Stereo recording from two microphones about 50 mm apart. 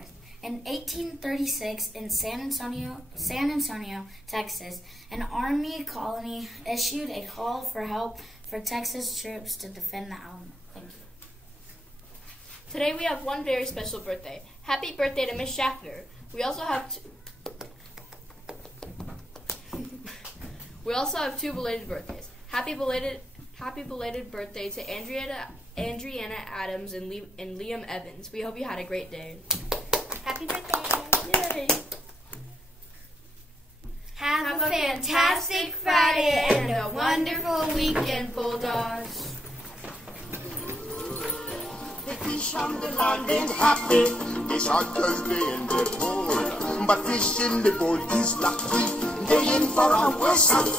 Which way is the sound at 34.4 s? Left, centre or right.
Centre.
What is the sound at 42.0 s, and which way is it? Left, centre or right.
Music, centre.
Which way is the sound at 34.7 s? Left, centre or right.
Centre.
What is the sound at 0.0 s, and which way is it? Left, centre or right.
A woman's voice, centre.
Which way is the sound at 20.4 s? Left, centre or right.
Centre.